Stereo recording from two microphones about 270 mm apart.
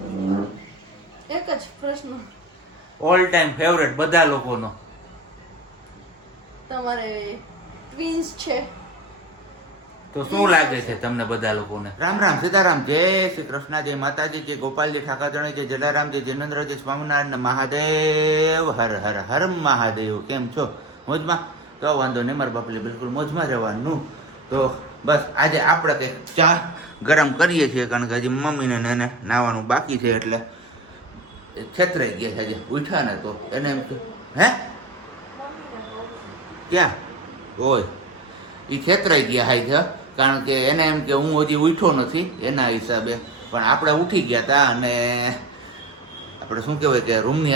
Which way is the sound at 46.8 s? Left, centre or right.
Centre.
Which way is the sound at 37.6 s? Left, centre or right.
Right.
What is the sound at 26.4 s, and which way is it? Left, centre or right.
A man's voice, right.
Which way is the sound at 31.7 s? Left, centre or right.
Centre.